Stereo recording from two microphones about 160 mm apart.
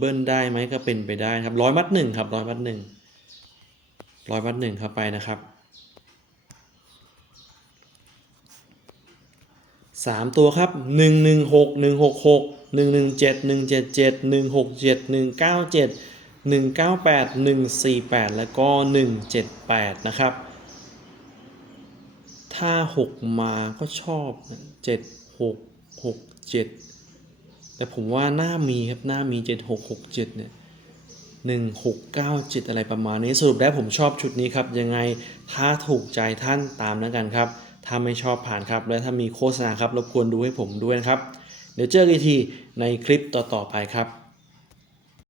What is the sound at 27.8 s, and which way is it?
Speech, 40° right (ahead or behind).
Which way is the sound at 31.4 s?
35° right (ahead or behind).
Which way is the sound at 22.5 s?
35° right (ahead or behind).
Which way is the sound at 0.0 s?
45° right (ahead or behind).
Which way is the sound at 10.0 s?
40° right (ahead or behind).